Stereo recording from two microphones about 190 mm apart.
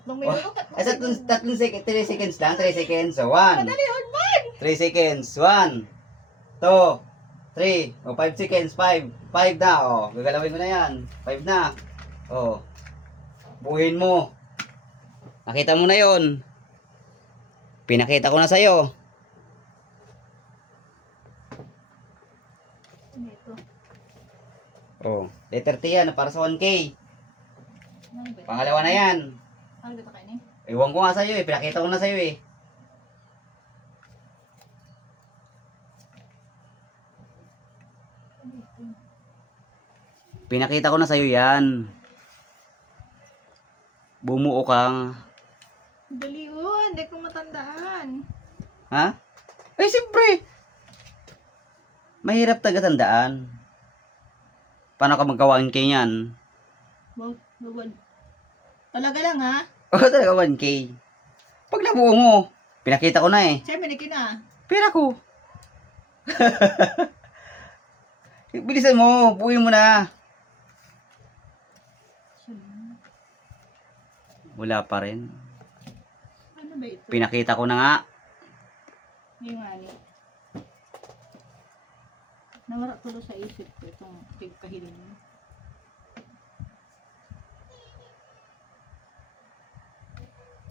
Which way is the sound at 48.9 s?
10° left (ahead or behind).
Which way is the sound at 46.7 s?
35° left (ahead or behind).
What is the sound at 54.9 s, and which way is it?
Speech, 10° left (ahead or behind).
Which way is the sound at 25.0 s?
55° left (ahead or behind).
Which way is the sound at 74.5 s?
10° left (ahead or behind).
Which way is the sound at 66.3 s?
10° left (ahead or behind).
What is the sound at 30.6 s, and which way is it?
Speech, 10° left (ahead or behind).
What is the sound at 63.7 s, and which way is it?
A man's voice, 45° left (ahead or behind).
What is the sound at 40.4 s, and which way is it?
Speech, 20° left (ahead or behind).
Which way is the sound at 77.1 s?
5° left (ahead or behind).